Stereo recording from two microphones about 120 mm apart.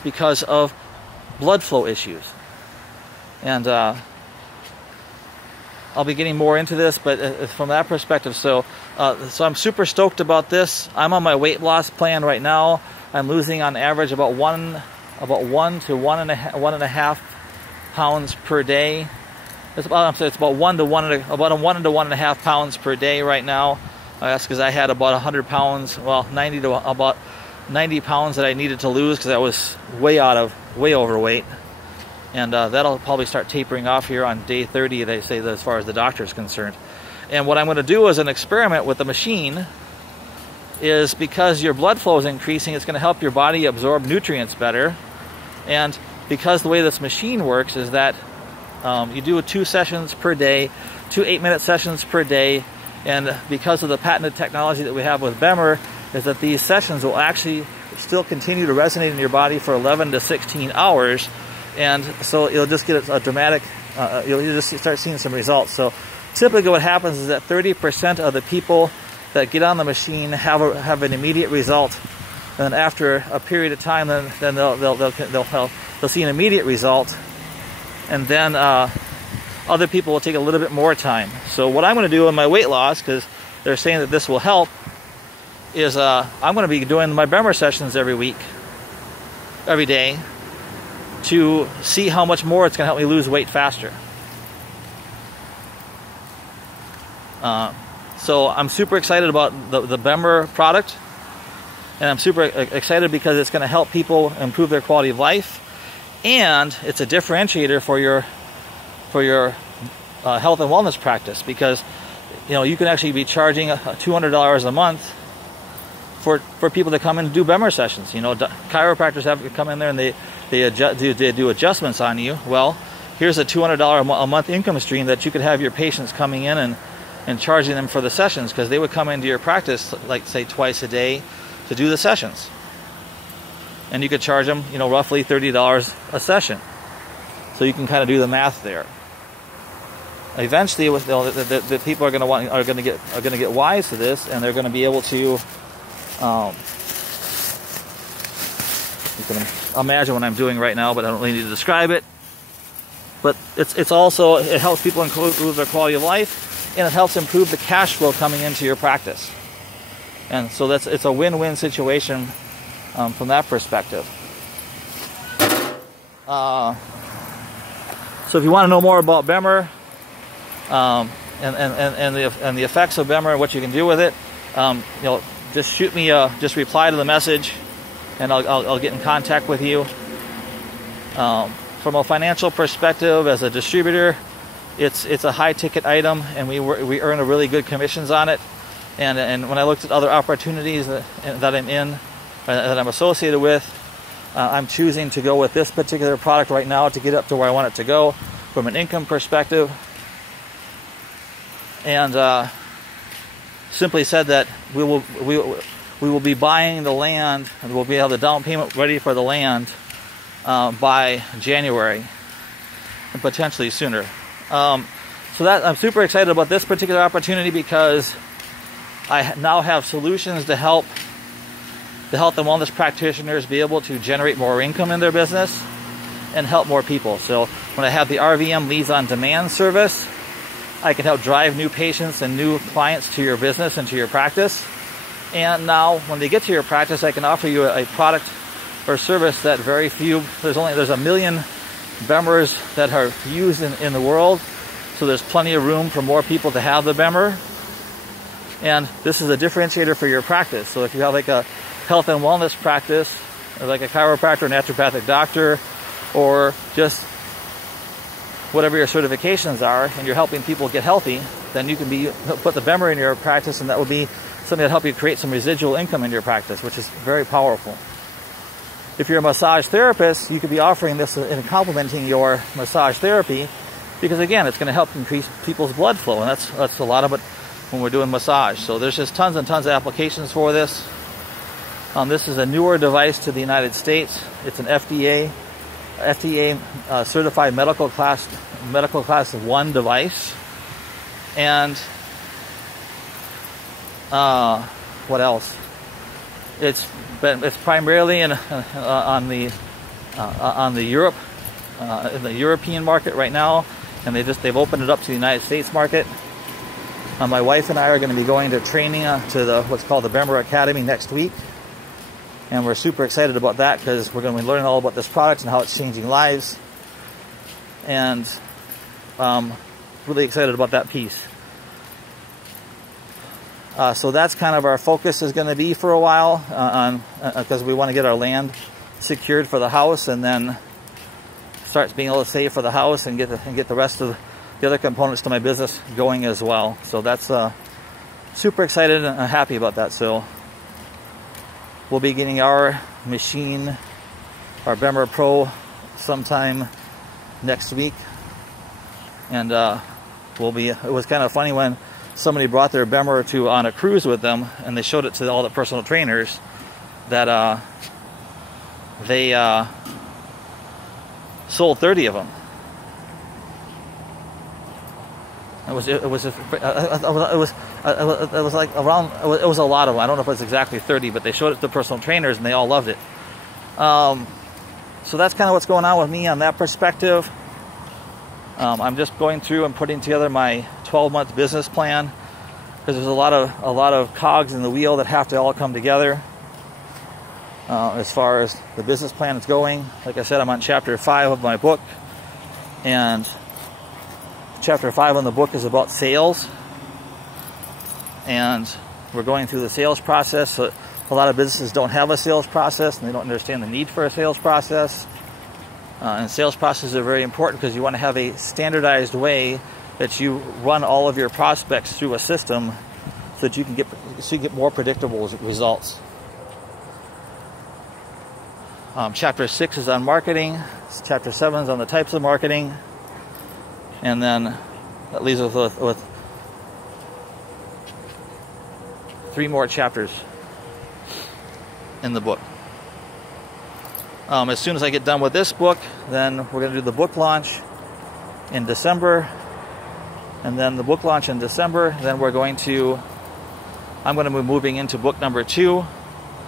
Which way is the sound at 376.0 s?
20° right (ahead or behind).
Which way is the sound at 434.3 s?
Centre (ahead or behind).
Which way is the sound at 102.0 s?
10° right (ahead or behind).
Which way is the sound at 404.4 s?
25° right (ahead or behind).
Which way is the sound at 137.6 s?
20° right (ahead or behind).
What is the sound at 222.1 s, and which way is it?
Speech, 5° right (ahead or behind).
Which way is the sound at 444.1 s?
20° right (ahead or behind).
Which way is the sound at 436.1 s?
20° right (ahead or behind).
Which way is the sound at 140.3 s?
5° right (ahead or behind).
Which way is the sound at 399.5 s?
15° right (ahead or behind).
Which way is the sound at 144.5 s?
45° right (ahead or behind).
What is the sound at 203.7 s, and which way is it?
Speech, 10° right (ahead or behind).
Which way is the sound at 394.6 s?
20° right (ahead or behind).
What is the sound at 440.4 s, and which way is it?
Speech, 20° right (ahead or behind).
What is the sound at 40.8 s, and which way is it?
Speech, 10° right (ahead or behind).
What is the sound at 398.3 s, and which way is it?
Speech, 5° right (ahead or behind).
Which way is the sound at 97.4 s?
10° right (ahead or behind).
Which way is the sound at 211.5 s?
10° right (ahead or behind).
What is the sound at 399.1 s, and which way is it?
Speech, 20° right (ahead or behind).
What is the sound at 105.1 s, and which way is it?
Speech, 5° right (ahead or behind).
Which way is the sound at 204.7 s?
15° right (ahead or behind).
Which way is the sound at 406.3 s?
5° right (ahead or behind).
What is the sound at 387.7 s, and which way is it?
Speech, 25° right (ahead or behind).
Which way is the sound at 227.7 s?
5° right (ahead or behind).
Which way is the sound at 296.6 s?
15° right (ahead or behind).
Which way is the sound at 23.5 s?
10° right (ahead or behind).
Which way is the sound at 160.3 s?
5° right (ahead or behind).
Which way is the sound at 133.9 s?
Centre (ahead or behind).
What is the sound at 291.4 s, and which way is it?
Speech, 5° right (ahead or behind).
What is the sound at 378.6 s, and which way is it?
Speech, 10° right (ahead or behind).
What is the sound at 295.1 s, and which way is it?
Speech, 20° right (ahead or behind).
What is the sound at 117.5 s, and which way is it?
Speech, 15° right (ahead or behind).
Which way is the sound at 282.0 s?
10° right (ahead or behind).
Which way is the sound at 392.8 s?
20° right (ahead or behind).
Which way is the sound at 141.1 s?
Centre (ahead or behind).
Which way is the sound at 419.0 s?
5° right (ahead or behind).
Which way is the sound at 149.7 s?
30° right (ahead or behind).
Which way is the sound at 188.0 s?
5° right (ahead or behind).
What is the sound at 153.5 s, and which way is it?
Speech, centre (ahead or behind).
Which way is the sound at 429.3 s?
15° right (ahead or behind).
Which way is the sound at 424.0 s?
10° right (ahead or behind).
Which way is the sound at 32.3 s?
5° right (ahead or behind).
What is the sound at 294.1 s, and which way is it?
Speech, 5° right (ahead or behind).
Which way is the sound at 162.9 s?
20° right (ahead or behind).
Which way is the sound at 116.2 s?
15° right (ahead or behind).